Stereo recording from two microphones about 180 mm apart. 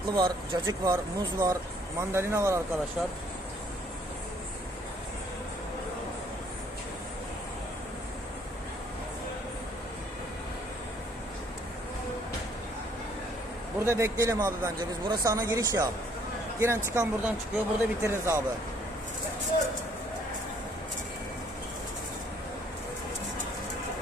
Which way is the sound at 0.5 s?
20° right (ahead or behind).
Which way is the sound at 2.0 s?
15° right (ahead or behind).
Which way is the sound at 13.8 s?
15° right (ahead or behind).